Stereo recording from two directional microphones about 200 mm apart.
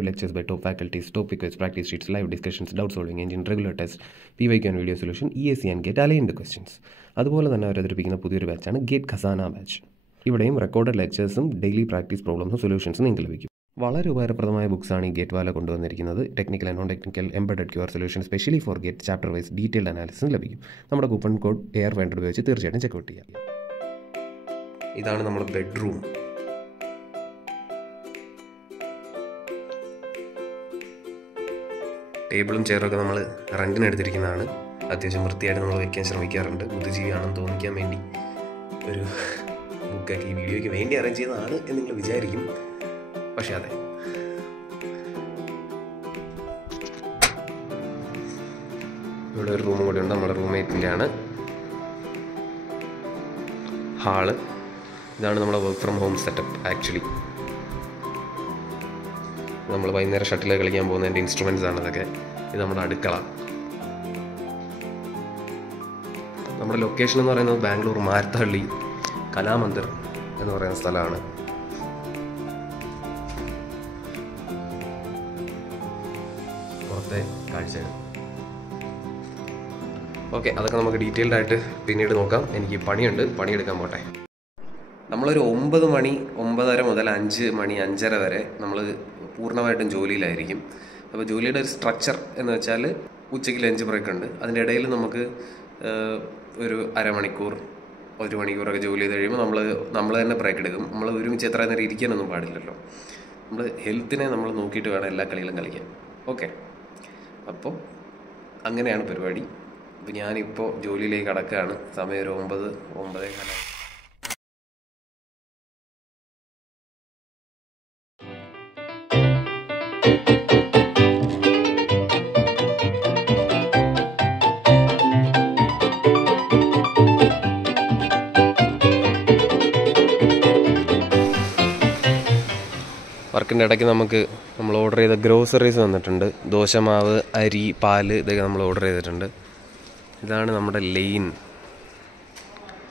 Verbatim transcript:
lectures by top faculties, topic quiz, practice sheets, live discussions, doubt solving engine, regular test, P Y Q and video solution, E S C and GATE aligned questions. അതുപോലെ തന്നെ അവർ അവതരിപ്പിക്കുന്ന പുതിയൊരു ബാച്ചാണ് gate Khazana batch. ഇവിടെയും recorded ലെക്ചേഴ്സും daily practice പ്രോബ്ലംസും സൊല്യൂഷൻസും നിങ്ങൾക്ക് ലഭിക്കും. വളരെ ഉപകാരപ്രദമായ ബുക്സാണ് ഈ ഗേറ്റ് വാല കൊണ്ടുവന്നിരിക്കുന്നത്. Technical and non technical embedded Q R solution specially for gate chapter wise detailed analysis ലഭിക്കും. നമ്മുടെ കൂപ്പൺ കോഡ് എയർ ഫൈൻഡർ ഉപയോഗിച്ച് തീർച്ചയായിട്ടും ചെക്കൗട്ട് ചെയ്യാം. ഇതാണ് നമ്മുടെ ബെഡ്റൂം. ടേബിളും ചെയറൊക്കെ നമ്മൾ റെൻറ്റിനെടുത്തിരിക്കുന്നതാണ്. അത്യാവശ്യം വൃത്തിയായിട്ട് നമ്മൾ വയ്ക്കാൻ ശ്രമിക്കാറുണ്ട്. ബുദ്ധിജീവിയാണെന്ന് തോന്നിക്കാൻ വേണ്ടി ഒരു ബുക്കൊക്കെ ഈ വീഡിയോയ്ക്ക് വേണ്ടി അറേഞ്ച് ചെയ്തതാണ് എന്ന് നിങ്ങൾ വിചാരിക്കും. പക്ഷേ അതെ, ഇവിടെ ഒരു റൂമും കൂടി ഉണ്ട്. നമ്മുടെ റൂംമേറ്റിൻ്റെയാണ്. ഹാള്. ഇതാണ് നമ്മുടെ work from home setup. Actually നമ്മൾ വൈകുന്നേരം ഷട്ടിൽ കളിക്കാൻ പോകുന്നതിൻ്റെ ഇൻസ്ട്രുമെൻറ്റ്സ് ആണ് അതൊക്കെ. ഇത് നമ്മുടെ അടുക്കള. നമ്മുടെ ലൊക്കേഷൻ എന്ന് പറയുന്നത് ബാംഗ്ലൂർ മാരത്തഹള്ളി കലാമന്ദിർ എന്ന് പറയുന്ന സ്ഥലമാണ്. പുറത്തെ കാഴ്ചകൾ ഓക്കെ, അതൊക്കെ നമുക്ക് ഡീറ്റെയിൽഡ് ആയിട്ട് പിന്നീട് നോക്കാം. എനിക്ക് പണിയുണ്ട്, പണിയെടുക്കാൻ പോട്ടെ. നമ്മളൊരു ഒമ്പത് മണി ഒമ്പതര മുതൽ അഞ്ച് മണി അഞ്ചര വരെ നമ്മൾ പൂർണ്ണമായിട്ടും ജോലിയിലായിരിക്കും. അപ്പോൾ ജോലിയുടെ ഒരു സ്ട്രക്ചർ എന്ന് വെച്ചാൽ ഉച്ചയ്ക്ക് ലഞ്ച് ബ്രേക്ക് ഉണ്ട്. അതിൻ്റെ ഇടയിൽ നമുക്ക് ഒരു അരമണിക്കൂർ ഒരു മണിക്കൂറൊക്കെ ജോലി ചെയ്ത് കഴിയുമ്പോൾ നമ്മൾ നമ്മൾ തന്നെ ബ്രേക്ക് എടുക്കും. നമ്മൾ ഒരുമിച്ച് എത്ര നേരം ഇരിക്കാനൊന്നും പാടില്ലല്ലോ. നമ്മൾ ഹെൽത്തിനെ നമ്മൾ നോക്കിയിട്ട് വേണം എല്ലാ കളികളും കളിക്കാൻ. ഓക്കെ, അപ്പോൾ അങ്ങനെയാണ് പരിപാടി. അപ്പോൾ ഞാനിപ്പോൾ ജോലിയിലേക്ക് കടക്കുകയാണ്. സമയം ഒരു ഒമ്പത് ഒമ്പതേ കാലം. വർക്കിൻ്റെ ഇടയ്ക്ക് നമുക്ക് നമ്മൾ ഓർഡർ ചെയ്ത ഗ്രോസറീസ് വന്നിട്ടുണ്ട്. ദോശമാവ്, അരി, പാല്, ഇതൊക്കെ നമ്മൾ ഓർഡർ ചെയ്തിട്ടുണ്ട്. ഇതാണ് നമ്മുടെ ലെയിൻ.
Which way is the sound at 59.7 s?
Centre (ahead or behind).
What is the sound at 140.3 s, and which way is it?
Speech, 5° right (ahead or behind).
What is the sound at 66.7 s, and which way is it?
Speech, 5° left (ahead or behind).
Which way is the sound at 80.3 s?
Centre (ahead or behind).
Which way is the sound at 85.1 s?
Centre (ahead or behind).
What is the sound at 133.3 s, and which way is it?
Speech, 5° right (ahead or behind).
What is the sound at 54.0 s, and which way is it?
Speech, 5° right (ahead or behind).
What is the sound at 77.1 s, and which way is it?
Speech, 10° right (ahead or behind).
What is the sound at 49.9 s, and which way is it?
Speech, 5° right (ahead or behind).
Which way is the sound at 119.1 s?
Centre (ahead or behind).